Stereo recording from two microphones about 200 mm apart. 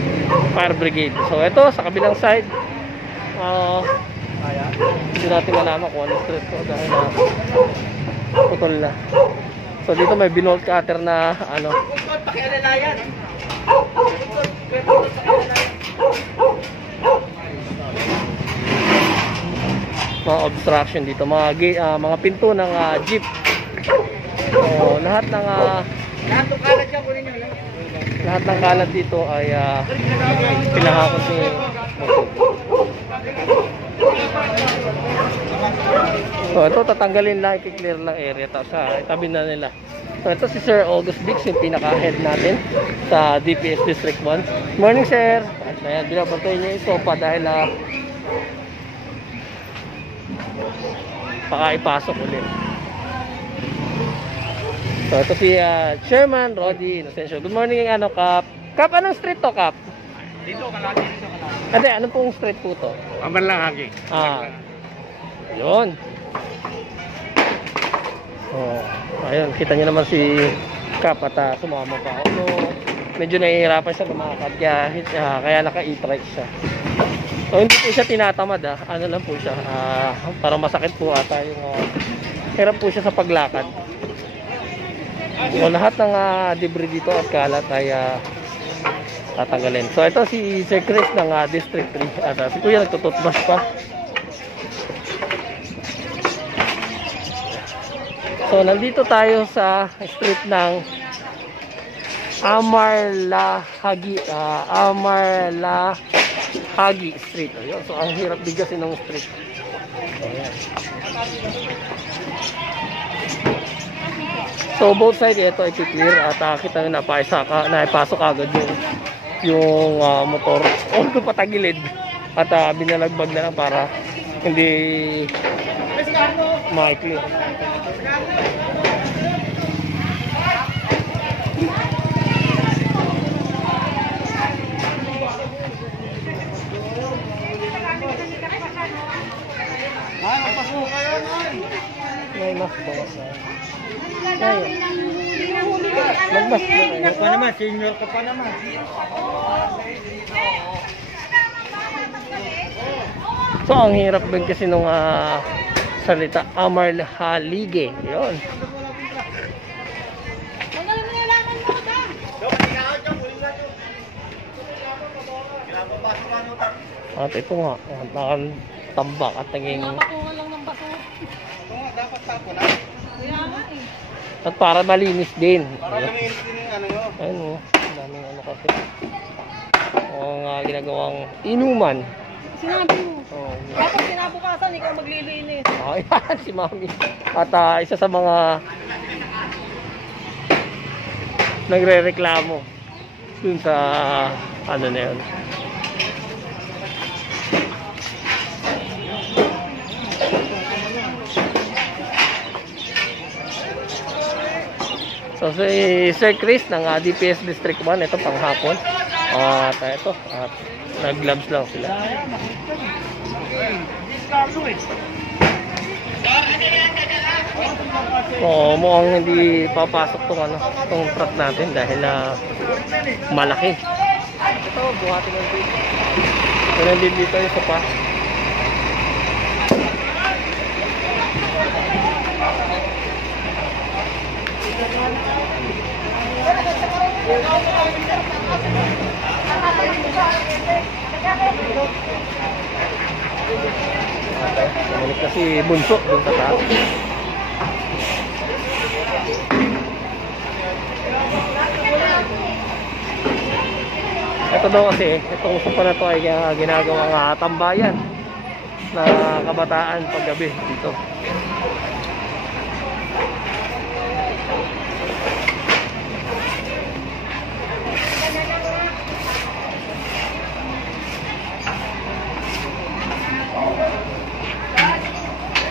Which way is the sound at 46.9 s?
10° left (ahead or behind).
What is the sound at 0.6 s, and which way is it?
Speech, centre (ahead or behind).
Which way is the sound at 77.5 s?
5° right (ahead or behind).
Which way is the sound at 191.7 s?
Centre (ahead or behind).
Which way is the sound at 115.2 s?
25° left (ahead or behind).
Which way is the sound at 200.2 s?
35° right (ahead or behind).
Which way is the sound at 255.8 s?
10° left (ahead or behind).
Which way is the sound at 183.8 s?
40° right (ahead or behind).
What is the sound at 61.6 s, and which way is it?
Speech, 15° right (ahead or behind).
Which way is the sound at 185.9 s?
15° left (ahead or behind).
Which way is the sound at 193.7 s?
Centre (ahead or behind).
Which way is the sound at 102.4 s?
10° left (ahead or behind).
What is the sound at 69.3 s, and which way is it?
Speech, 10° right (ahead or behind).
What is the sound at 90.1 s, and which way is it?
Speech, 10° right (ahead or behind).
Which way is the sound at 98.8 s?
Centre (ahead or behind).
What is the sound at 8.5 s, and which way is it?
Speech, 15° right (ahead or behind).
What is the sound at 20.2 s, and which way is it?
Speech, 5° left (ahead or behind).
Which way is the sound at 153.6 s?
5° right (ahead or behind).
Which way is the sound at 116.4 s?
5° left (ahead or behind).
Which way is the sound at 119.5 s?
10° left (ahead or behind).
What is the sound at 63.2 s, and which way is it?
Speech, 10° left (ahead or behind).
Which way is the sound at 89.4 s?
Centre (ahead or behind).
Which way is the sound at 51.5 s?
5° right (ahead or behind).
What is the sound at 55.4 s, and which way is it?
Speech, 25° right (ahead or behind).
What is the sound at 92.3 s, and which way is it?
A woman's voice, 5° right (ahead or behind).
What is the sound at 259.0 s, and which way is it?
Speech, 15° left (ahead or behind).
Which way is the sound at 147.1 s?
65° left (ahead or behind).